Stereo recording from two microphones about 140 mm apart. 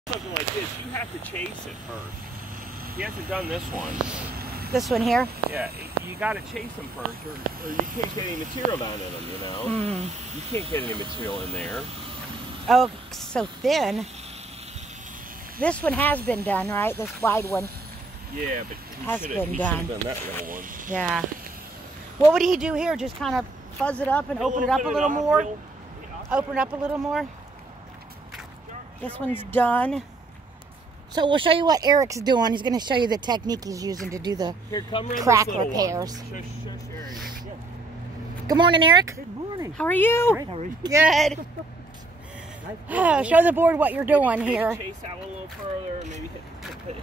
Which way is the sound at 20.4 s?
75° right (ahead or behind).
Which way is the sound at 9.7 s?
10° left (ahead or behind).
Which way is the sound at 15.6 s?
10° left (ahead or behind).